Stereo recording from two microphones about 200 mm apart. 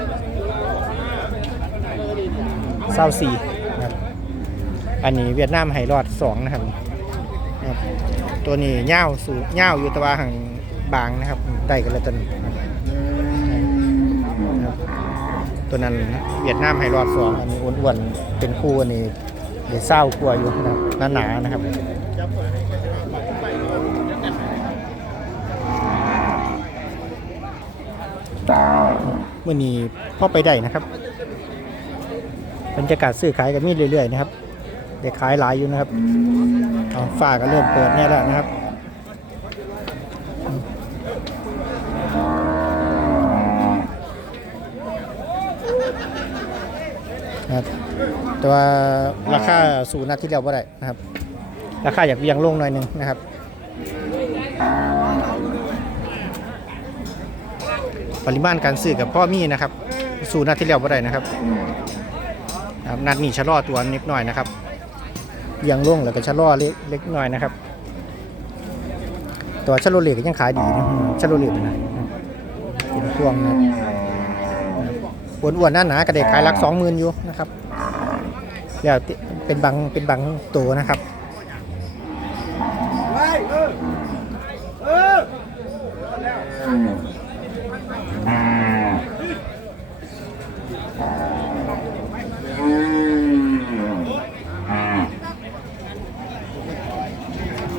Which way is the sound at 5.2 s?
10° left (ahead or behind).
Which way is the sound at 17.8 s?
20° left (ahead or behind).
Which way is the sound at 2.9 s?
10° left (ahead or behind).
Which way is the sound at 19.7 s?
15° left (ahead or behind).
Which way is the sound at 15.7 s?
10° left (ahead or behind).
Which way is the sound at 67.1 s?
5° left (ahead or behind).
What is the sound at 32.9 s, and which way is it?
Speech, 5° left (ahead or behind).